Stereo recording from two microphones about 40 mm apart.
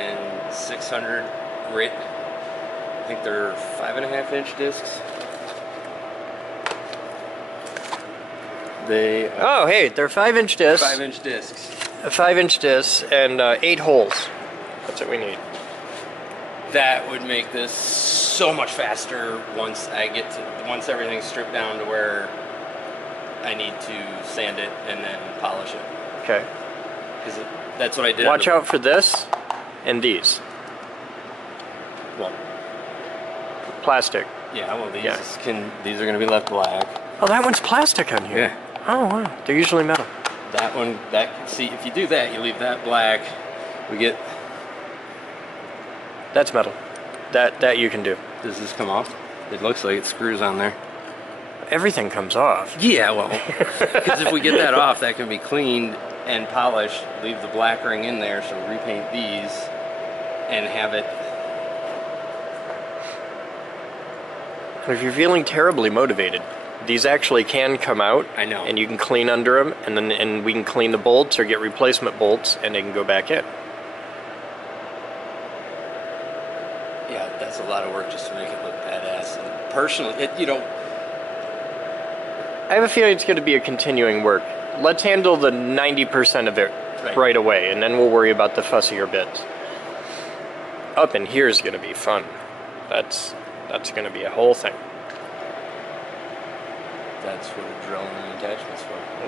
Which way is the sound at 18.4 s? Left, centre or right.
Centre.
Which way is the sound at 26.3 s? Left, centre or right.
Right.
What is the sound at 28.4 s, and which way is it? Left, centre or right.
Speech, right.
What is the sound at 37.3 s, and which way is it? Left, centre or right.
Speech, right.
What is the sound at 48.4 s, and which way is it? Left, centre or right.
Speech, left.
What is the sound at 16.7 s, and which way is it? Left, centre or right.
A man's voice, left.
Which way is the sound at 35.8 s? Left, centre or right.
Left.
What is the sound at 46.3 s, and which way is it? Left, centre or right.
Speech, right.